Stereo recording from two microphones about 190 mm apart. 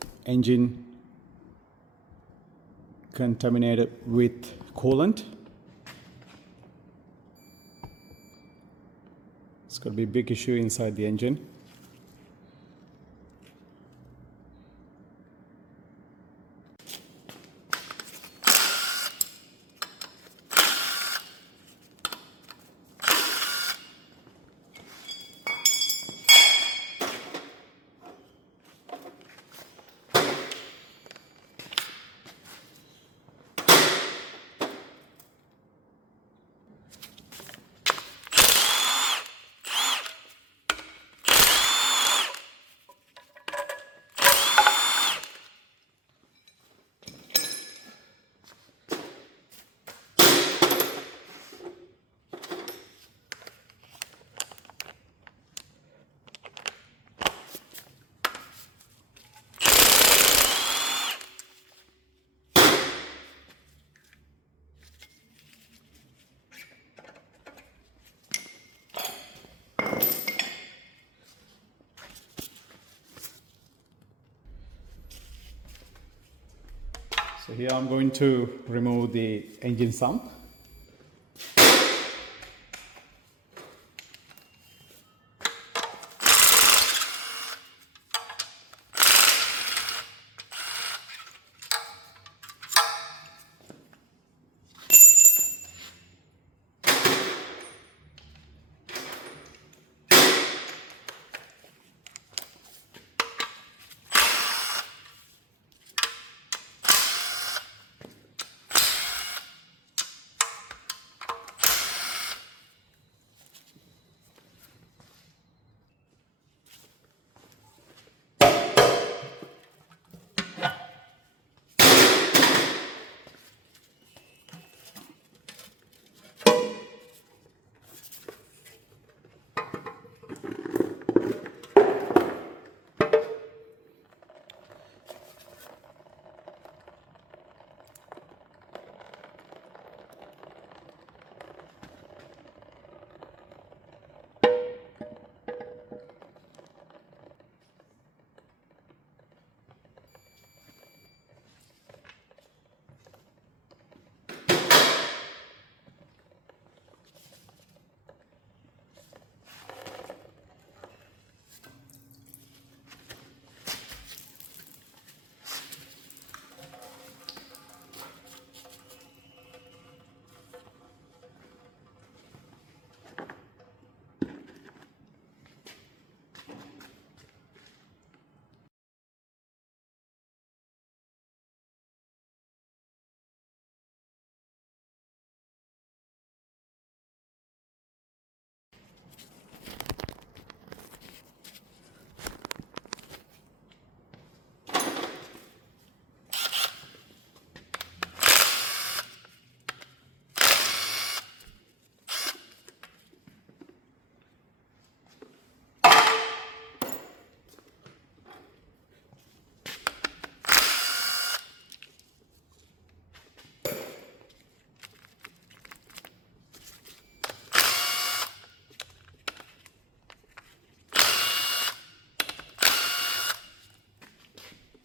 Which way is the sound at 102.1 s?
35° right (ahead or behind).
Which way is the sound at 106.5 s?
15° right (ahead or behind).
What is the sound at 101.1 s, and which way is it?
Ping, 55° right (ahead or behind).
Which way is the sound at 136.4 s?
5° left (ahead or behind).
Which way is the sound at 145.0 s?
Centre (ahead or behind).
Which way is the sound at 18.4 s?
15° right (ahead or behind).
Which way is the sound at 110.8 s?
5° right (ahead or behind).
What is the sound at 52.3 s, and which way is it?
Dishes, 20° right (ahead or behind).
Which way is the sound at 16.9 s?
35° right (ahead or behind).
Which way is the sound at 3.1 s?
30° right (ahead or behind).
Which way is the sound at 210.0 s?
15° right (ahead or behind).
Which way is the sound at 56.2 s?
40° right (ahead or behind).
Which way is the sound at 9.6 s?
30° right (ahead or behind).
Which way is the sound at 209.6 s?
5° right (ahead or behind).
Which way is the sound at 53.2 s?
50° right (ahead or behind).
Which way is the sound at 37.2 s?
5° right (ahead or behind).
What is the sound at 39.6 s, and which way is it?
Drill, centre (ahead or behind).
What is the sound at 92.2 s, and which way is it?
Tick-tock, 10° right (ahead or behind).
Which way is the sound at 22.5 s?
15° right (ahead or behind).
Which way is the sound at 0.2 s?
35° right (ahead or behind).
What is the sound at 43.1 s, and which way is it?
Dishes, centre (ahead or behind).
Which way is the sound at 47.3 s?
35° right (ahead or behind).